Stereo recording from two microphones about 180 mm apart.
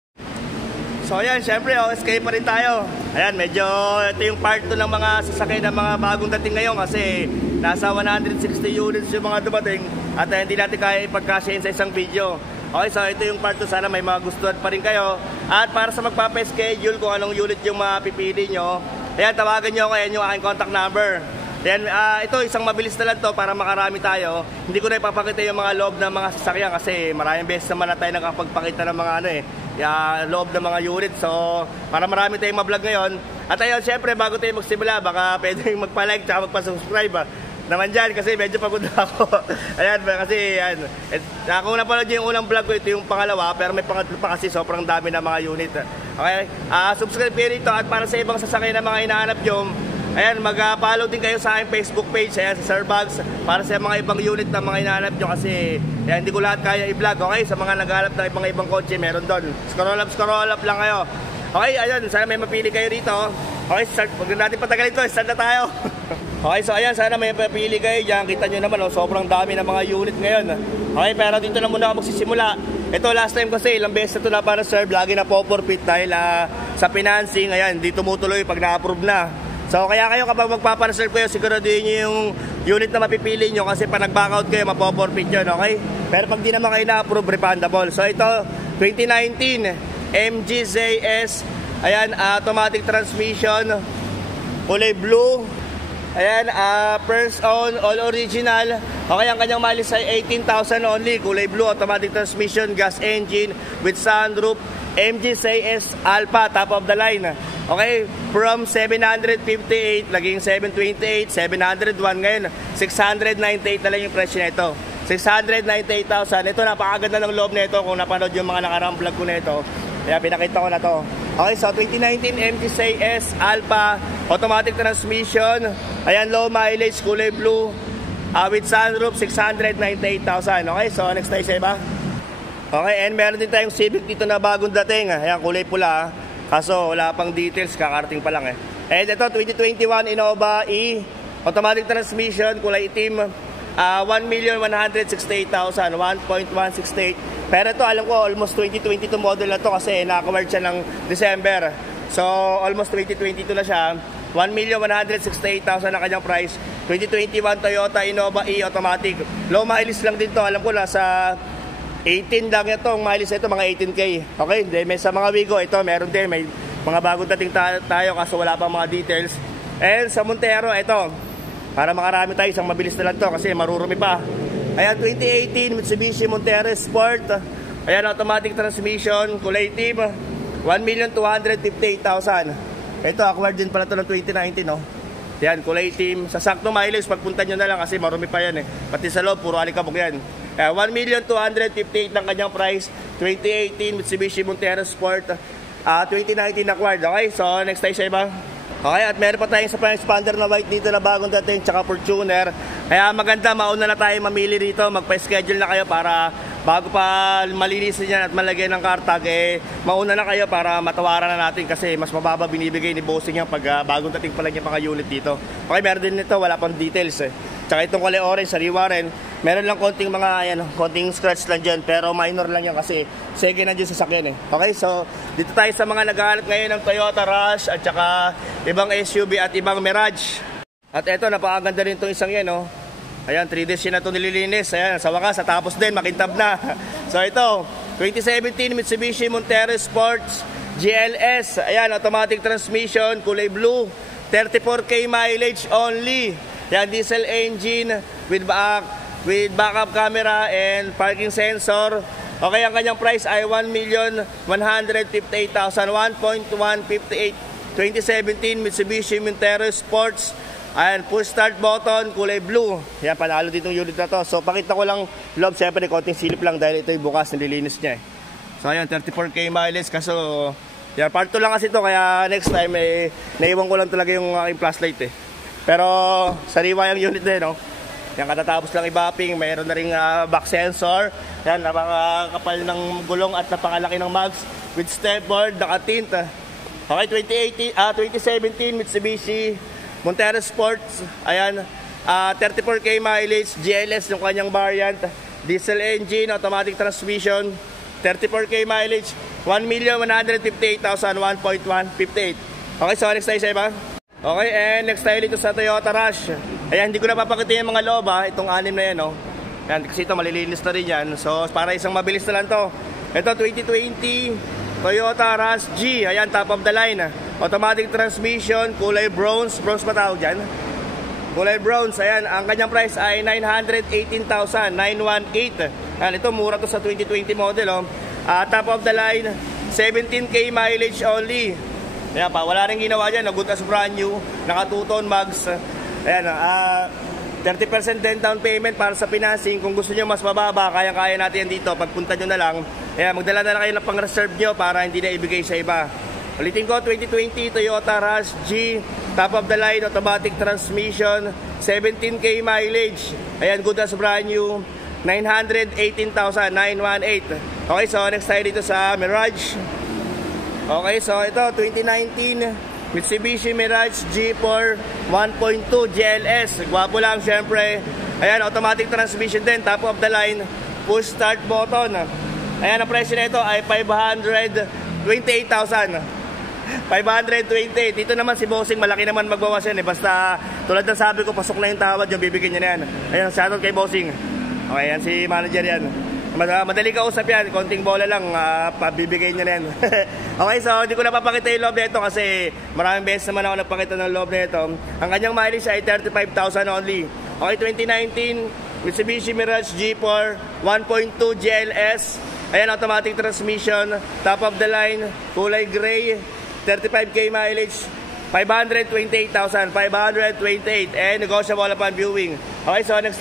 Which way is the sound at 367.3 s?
5° right (ahead or behind).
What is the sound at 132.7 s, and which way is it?
Speech, 5° right (ahead or behind).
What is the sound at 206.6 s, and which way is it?
Speech, 5° right (ahead or behind).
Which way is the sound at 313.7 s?
10° left (ahead or behind).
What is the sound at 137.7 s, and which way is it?
A man's voice, 10° right (ahead or behind).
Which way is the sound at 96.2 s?
Centre (ahead or behind).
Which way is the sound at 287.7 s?
5° left (ahead or behind).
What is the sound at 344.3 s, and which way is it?
A man's voice, 5° right (ahead or behind).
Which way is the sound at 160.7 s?
Centre (ahead or behind).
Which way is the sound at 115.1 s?
5° left (ahead or behind).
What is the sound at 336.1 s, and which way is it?
Speech, 15° right (ahead or behind).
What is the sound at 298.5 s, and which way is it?
Speech, centre (ahead or behind).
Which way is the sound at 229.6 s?
Centre (ahead or behind).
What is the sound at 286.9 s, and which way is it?
A man's voice, centre (ahead or behind).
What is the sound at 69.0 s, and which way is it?
A man's voice, 5° right (ahead or behind).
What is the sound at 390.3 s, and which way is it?
A man's voice, 15° right (ahead or behind).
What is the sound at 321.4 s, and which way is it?
A man's voice, 15° right (ahead or behind).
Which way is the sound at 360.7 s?
10° right (ahead or behind).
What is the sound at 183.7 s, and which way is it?
A man's voice, 15° right (ahead or behind).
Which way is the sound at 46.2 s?
5° right (ahead or behind).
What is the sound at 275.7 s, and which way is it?
A man's voice, 10° right (ahead or behind).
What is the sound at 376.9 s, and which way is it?
A man's voice, 5° right (ahead or behind).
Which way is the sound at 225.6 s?
10° right (ahead or behind).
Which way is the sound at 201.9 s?
5° right (ahead or behind).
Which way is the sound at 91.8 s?
Centre (ahead or behind).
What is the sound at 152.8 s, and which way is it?
A man's voice, 5° right (ahead or behind).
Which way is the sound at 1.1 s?
Centre (ahead or behind).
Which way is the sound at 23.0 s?
Centre (ahead or behind).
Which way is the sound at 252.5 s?
5° right (ahead or behind).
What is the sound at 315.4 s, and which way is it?
Speech, 10° right (ahead or behind).